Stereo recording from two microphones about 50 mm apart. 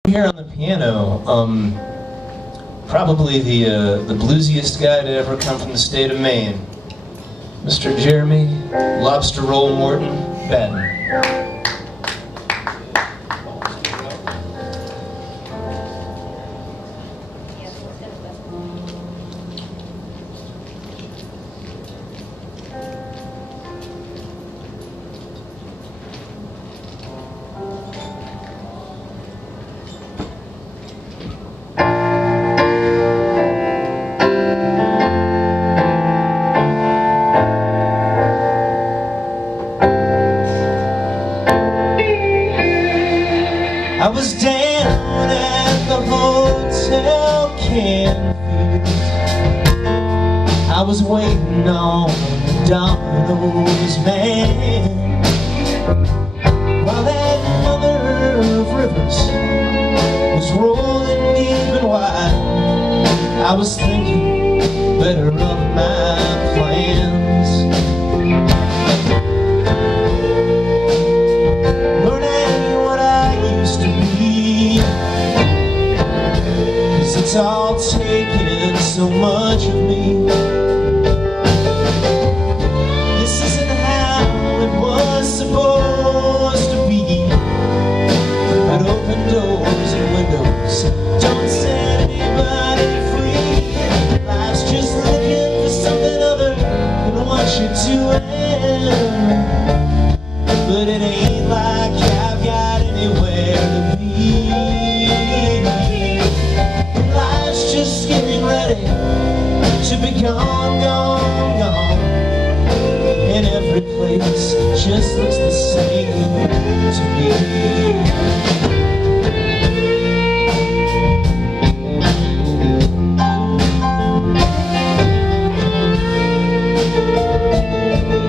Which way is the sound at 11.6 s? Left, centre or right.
Left.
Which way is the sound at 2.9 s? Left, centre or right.
Centre.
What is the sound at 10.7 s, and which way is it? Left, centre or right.
Music, centre.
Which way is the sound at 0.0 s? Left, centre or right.
Centre.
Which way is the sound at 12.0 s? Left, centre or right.
Left.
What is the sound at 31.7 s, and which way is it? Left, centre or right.
Music, centre.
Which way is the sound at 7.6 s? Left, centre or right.
Centre.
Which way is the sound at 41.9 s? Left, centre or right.
Centre.